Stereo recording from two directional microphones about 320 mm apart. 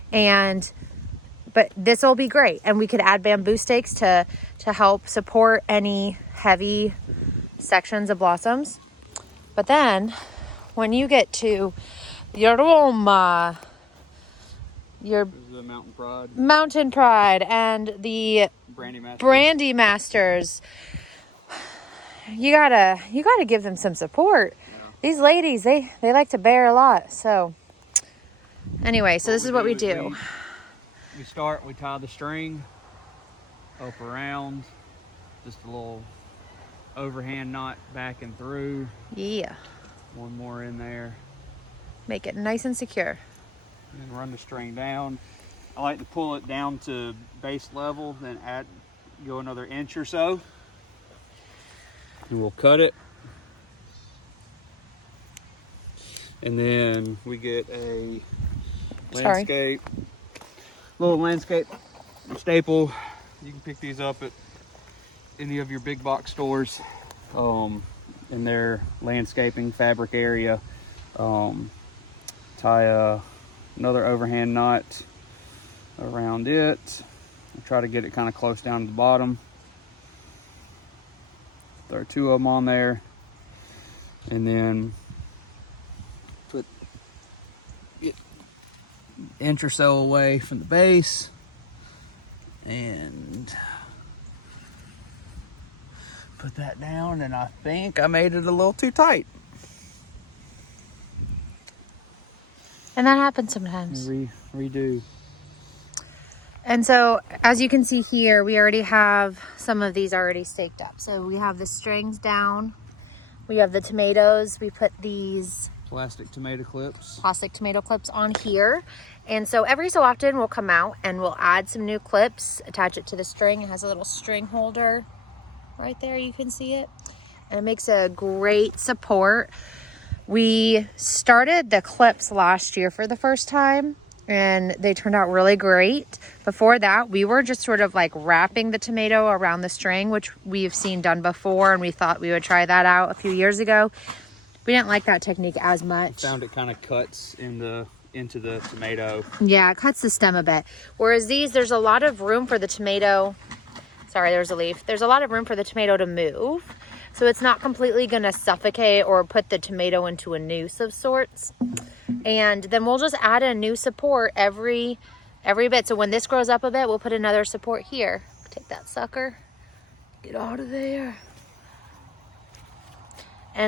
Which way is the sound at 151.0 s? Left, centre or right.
Centre.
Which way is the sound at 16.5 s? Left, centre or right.
Centre.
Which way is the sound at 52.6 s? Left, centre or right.
Centre.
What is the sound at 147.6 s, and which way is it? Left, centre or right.
Speech, centre.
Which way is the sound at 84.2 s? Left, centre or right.
Centre.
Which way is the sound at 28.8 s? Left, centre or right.
Centre.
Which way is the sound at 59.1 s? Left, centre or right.
Centre.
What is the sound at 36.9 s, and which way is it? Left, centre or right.
Speech, centre.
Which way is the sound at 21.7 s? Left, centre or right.
Centre.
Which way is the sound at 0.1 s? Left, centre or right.
Centre.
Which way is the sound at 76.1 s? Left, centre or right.
Centre.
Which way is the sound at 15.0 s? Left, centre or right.
Centre.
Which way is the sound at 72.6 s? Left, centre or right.
Centre.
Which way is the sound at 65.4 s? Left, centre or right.
Centre.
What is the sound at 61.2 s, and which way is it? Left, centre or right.
Speech, centre.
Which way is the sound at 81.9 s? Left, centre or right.
Centre.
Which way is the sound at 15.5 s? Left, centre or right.
Centre.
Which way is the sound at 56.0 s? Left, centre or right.
Centre.